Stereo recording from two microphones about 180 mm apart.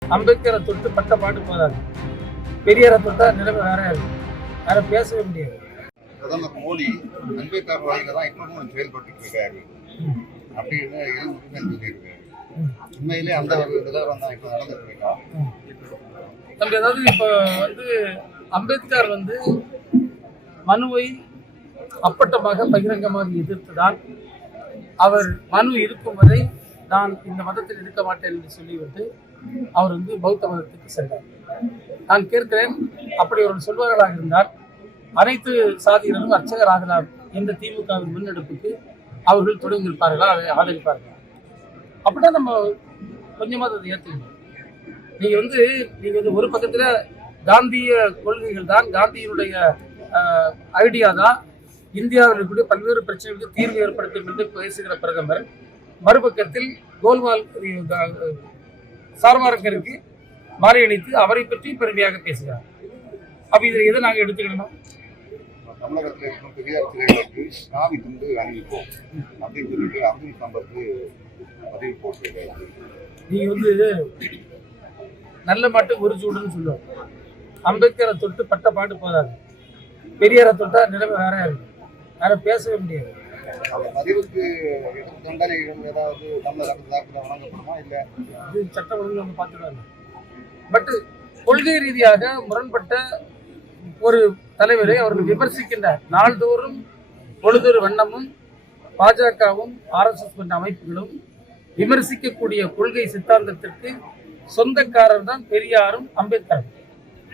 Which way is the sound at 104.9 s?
5° right (ahead or behind).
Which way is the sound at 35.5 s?
25° right (ahead or behind).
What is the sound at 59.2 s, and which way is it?
A man's voice, 5° left (ahead or behind).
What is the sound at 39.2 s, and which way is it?
A man's voice, 5° left (ahead or behind).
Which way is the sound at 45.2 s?
20° right (ahead or behind).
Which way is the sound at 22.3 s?
5° left (ahead or behind).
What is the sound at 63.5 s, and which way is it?
A man's voice, 5° left (ahead or behind).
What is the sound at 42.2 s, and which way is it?
A man's voice, centre (ahead or behind).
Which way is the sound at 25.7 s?
25° right (ahead or behind).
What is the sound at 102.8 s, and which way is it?
A man's voice, centre (ahead or behind).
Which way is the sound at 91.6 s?
Centre (ahead or behind).